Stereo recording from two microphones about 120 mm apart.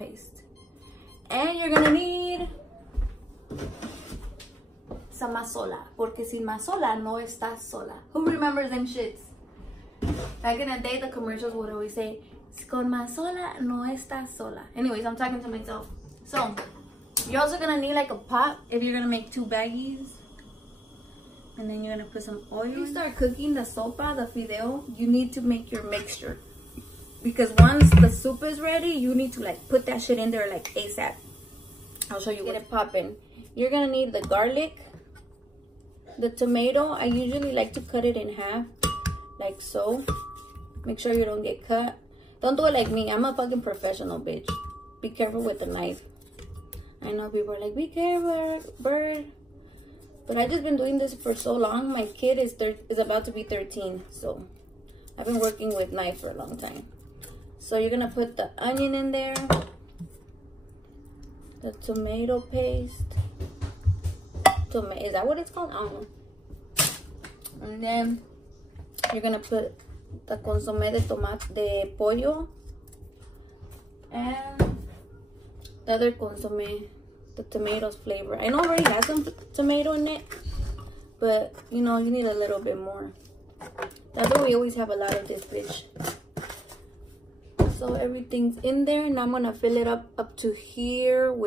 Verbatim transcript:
paste. And you're gonna need some mazola, porque sin mazola no estás sola. Who remembers them shits? Back in the day, the commercials would always say, con mazola no estás sola. Anyways, I'm talking to myself. So, you're also gonna need like a pot if you're gonna make two baggies. And then you're gonna put some oil. When you start cooking the sopa, the fideo, you need to make your mixture. Because once the soup is ready, you need to like put that shit in there like ASAP. I'll show you. Get it popping. You're gonna need the garlic, the tomato. I usually like to cut it in half, like so. Make sure you don't get cut. Don't do it like me. I'm a fucking professional, bitch. Be careful with the knife. I know people are like, be careful, bird. But I just been doing this for so long. My kid is thir is about to be thirteen, so I've been working with knife for a long time. So you're gonna put the onion in there, the tomato paste. Toma is that what it's called? I don't know. And then you're gonna put the consommé de tomate de pollo and the other consommé, the tomatoes flavor. I know it already has some tomato in it, but you know, you need a little bit more. That's why we always have a lot of this bitch. So everything's in there. Now I'm gonna fill it up up to here with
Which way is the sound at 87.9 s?
35° right (ahead or behind).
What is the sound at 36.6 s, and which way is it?
A woman's voice, 40° right (ahead or behind).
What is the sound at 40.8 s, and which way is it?
Speech, 40° right (ahead or behind).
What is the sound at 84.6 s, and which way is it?
A woman's voice, 40° right (ahead or behind).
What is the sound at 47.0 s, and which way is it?
A woman's voice, 45° right (ahead or behind).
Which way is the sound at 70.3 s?
30° right (ahead or behind).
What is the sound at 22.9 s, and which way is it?
A woman's voice, 35° right (ahead or behind).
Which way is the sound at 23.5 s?
20° right (ahead or behind).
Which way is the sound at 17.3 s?
Centre (ahead or behind).